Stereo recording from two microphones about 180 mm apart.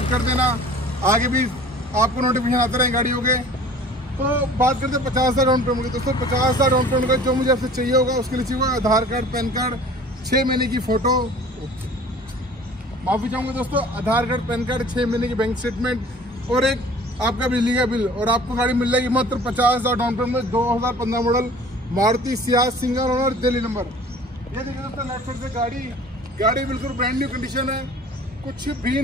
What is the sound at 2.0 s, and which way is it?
A man's voice, 15° right (ahead or behind).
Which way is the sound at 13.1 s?
10° right (ahead or behind).